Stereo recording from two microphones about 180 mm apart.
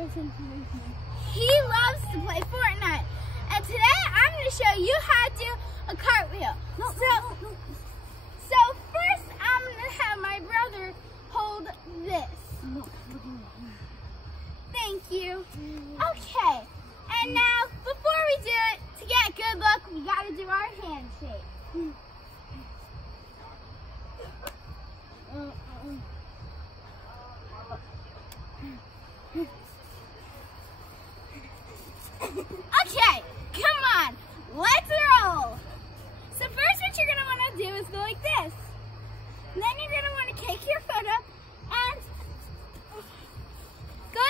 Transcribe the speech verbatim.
He loves to play Fortnite. And today I'm going to show you how to do a cartwheel. No, so, no, no, no. so first I'm going to have my brother hold this. No. Thank you. Okay. And now, before we do it, to get a good look, we got to do our handshake. Okay, come on, let's roll. So first what you're going to want to do is go like this. And then you're going to want to kick your foot up and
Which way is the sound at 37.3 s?
10° left (ahead or behind).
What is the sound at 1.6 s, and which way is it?
Speech, centre (ahead or behind).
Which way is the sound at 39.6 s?
10° left (ahead or behind).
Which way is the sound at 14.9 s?
25° right (ahead or behind).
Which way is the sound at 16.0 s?
5° left (ahead or behind).